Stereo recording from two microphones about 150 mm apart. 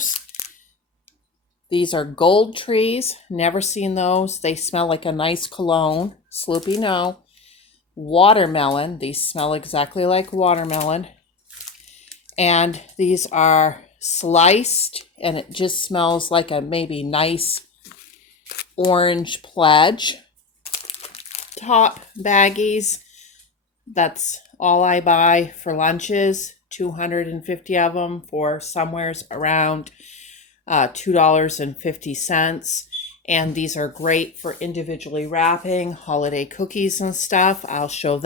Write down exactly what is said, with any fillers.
tulips. These are gold trees. Never seen those. They smell like a nice cologne. Sloopy no. Watermelon. These smell exactly like watermelon. And these are sliced, and it just smells like a maybe nice orange Pledge. Top baggies. That's all I buy for lunches. two hundred fifty of them for somewheres around uh, two dollars and fifty cents. And these are great for individually wrapping holiday cookies and stuff. I'll show them.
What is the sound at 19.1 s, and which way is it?
Speech, 30° left (ahead or behind).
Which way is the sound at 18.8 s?
35° left (ahead or behind).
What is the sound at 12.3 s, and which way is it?
Speech, 45° left (ahead or behind).